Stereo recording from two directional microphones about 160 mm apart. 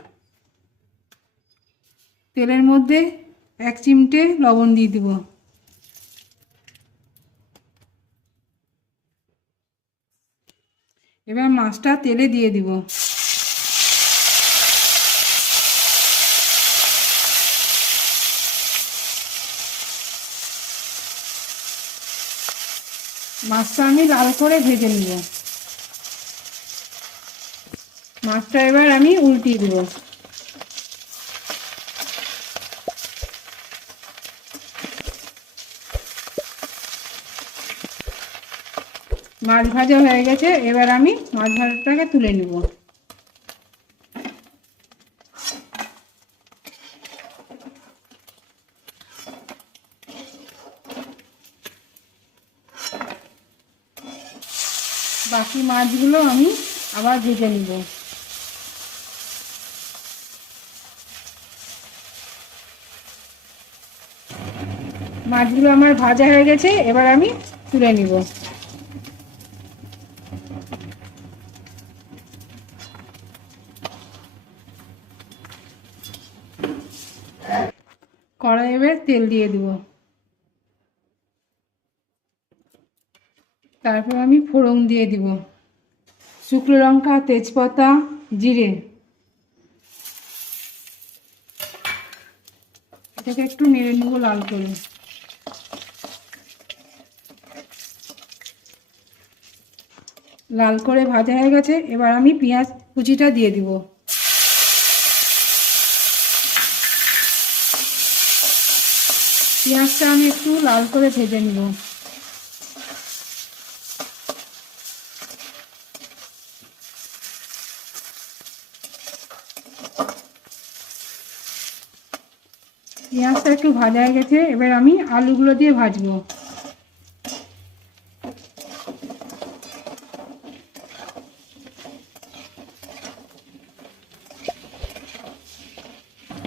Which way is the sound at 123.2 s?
80° left.